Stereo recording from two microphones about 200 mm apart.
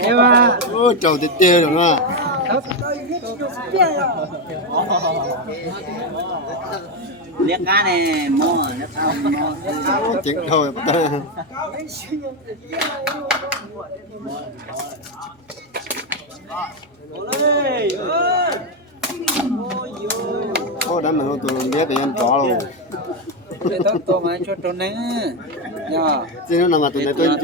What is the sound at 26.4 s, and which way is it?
Speech, 40° left (ahead or behind).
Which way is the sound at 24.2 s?
55° right (ahead or behind).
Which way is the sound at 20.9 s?
35° left (ahead or behind).